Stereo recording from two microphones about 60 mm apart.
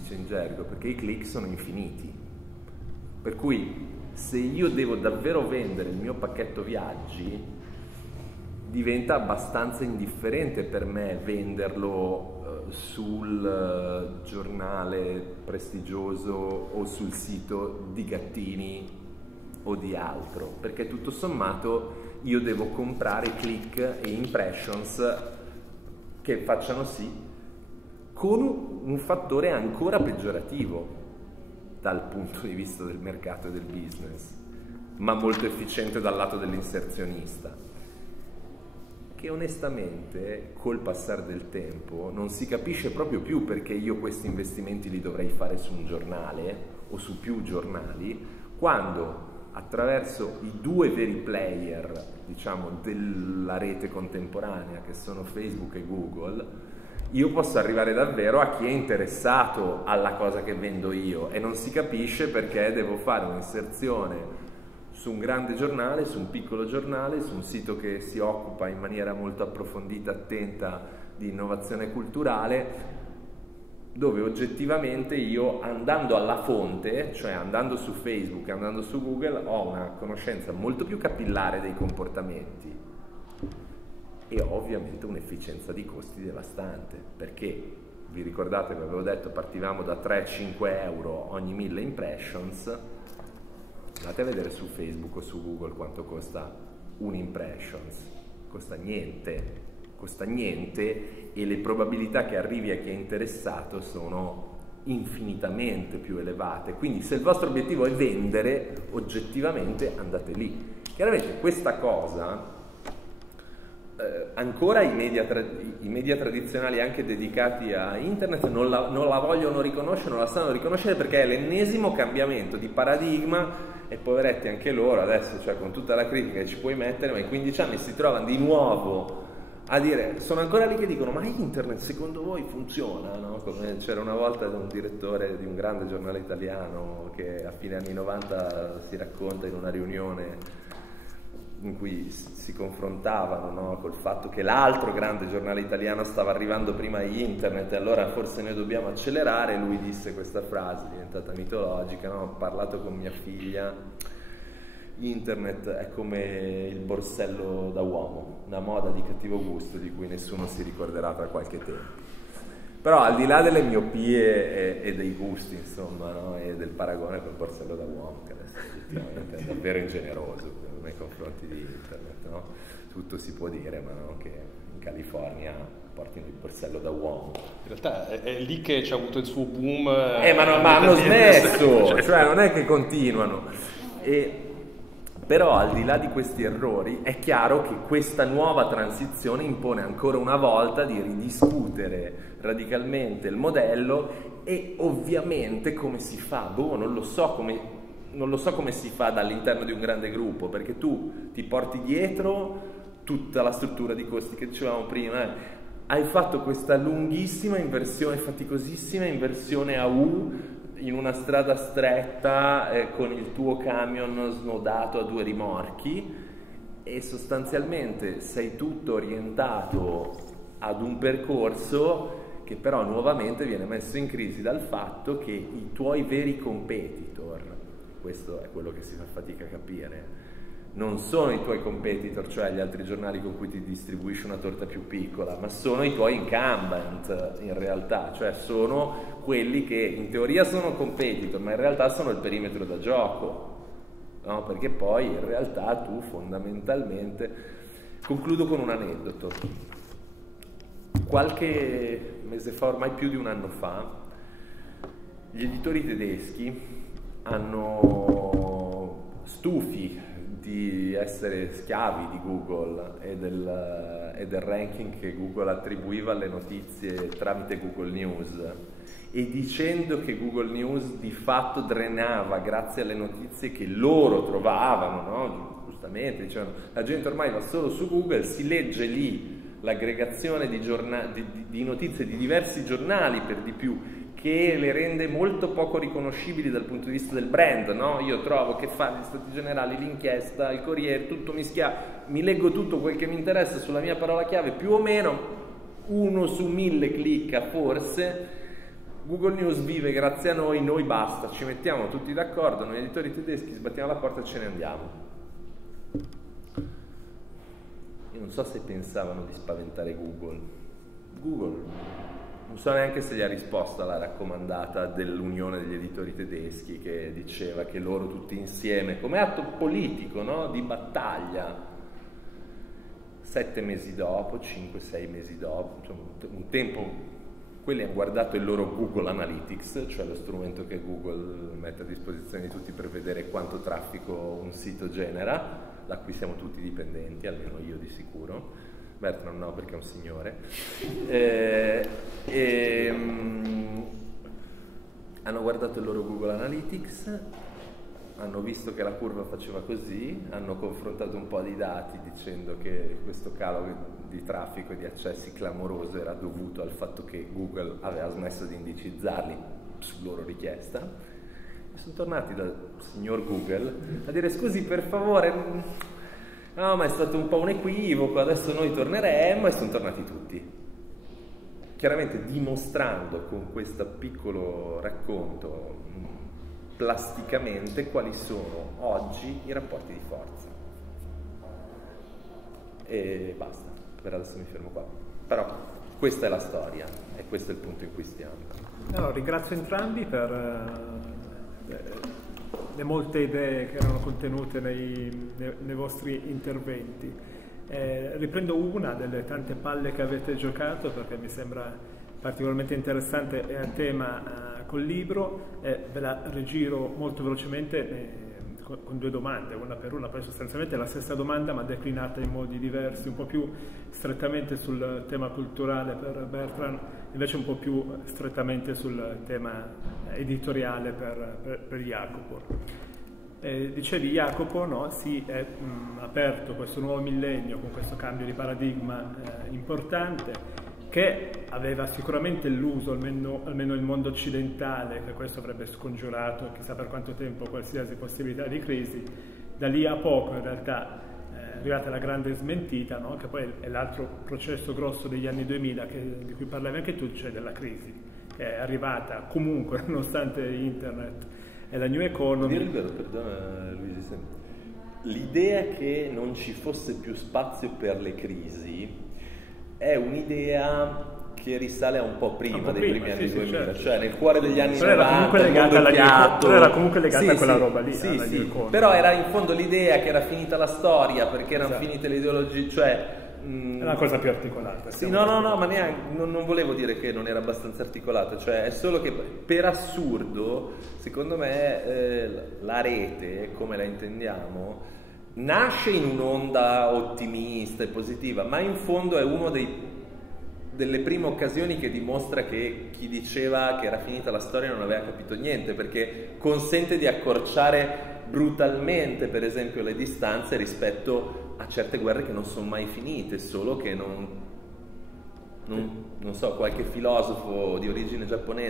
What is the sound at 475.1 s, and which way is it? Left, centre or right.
A man's voice, right.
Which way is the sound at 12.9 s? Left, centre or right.
Right.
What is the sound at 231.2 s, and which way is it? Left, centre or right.
A man's voice, right.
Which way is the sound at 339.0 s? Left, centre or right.
Right.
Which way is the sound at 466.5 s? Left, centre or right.
Left.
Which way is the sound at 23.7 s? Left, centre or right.
Right.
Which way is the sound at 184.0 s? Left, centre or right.
Right.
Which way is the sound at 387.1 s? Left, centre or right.
Right.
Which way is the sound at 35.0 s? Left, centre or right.
Right.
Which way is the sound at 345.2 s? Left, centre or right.
Right.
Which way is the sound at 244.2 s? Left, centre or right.
Right.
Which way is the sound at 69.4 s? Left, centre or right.
Right.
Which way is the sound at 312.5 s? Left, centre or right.
Right.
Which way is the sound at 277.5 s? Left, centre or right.
Right.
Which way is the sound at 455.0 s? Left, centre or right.
Right.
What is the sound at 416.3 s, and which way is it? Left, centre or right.
A man's voice, left.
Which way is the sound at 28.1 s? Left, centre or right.
Right.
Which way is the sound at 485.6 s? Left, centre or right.
Right.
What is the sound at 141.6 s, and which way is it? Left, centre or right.
Speech, right.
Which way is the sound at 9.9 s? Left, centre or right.
Right.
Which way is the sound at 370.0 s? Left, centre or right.
Right.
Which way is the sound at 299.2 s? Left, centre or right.
Right.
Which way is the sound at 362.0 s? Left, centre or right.
Right.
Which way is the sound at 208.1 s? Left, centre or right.
Right.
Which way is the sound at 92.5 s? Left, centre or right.
Right.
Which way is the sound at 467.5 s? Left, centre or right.
Left.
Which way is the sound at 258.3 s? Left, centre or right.
Right.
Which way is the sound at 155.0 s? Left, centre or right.
Right.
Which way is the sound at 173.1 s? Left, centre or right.
Right.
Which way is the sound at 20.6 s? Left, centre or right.
Right.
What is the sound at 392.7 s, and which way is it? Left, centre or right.
Speech, left.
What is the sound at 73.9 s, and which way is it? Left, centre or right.
A man's voice, right.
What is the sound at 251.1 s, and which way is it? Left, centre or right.
A man's voice, right.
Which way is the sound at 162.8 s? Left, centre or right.
Right.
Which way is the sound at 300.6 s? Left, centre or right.
Right.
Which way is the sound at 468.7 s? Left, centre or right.
Right.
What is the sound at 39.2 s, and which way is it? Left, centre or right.
A man's voice, right.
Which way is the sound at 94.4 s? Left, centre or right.
Right.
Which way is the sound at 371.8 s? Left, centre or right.
Right.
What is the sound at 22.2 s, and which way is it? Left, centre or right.
Mantra, right.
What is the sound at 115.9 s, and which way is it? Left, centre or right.
A man's voice, right.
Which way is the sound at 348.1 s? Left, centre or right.
Right.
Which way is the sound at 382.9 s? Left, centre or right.
Right.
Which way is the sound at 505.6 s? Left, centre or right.
Right.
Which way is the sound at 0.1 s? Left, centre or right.
Right.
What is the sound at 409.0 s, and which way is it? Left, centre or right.
Speech, left.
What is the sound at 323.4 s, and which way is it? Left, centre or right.
Speech, right.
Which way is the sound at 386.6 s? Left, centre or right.
Right.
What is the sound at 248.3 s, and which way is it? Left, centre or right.
A man's voice, right.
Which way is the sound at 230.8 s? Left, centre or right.
Right.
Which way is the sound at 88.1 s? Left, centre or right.
Right.